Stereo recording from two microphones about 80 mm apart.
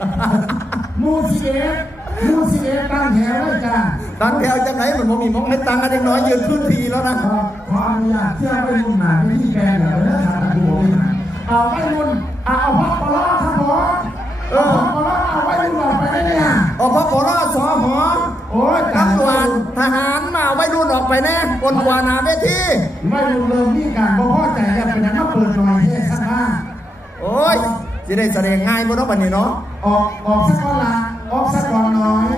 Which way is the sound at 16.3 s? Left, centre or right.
Left.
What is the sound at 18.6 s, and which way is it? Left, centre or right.
Speech, centre.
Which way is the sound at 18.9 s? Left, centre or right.
Centre.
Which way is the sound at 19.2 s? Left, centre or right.
Left.